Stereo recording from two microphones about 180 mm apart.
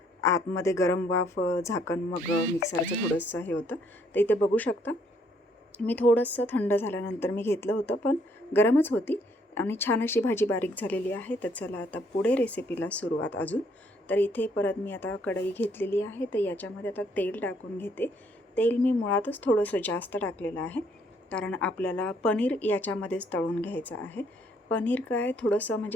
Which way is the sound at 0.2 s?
15° left (ahead or behind).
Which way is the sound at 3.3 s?
10° left (ahead or behind).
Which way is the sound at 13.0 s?
10° left (ahead or behind).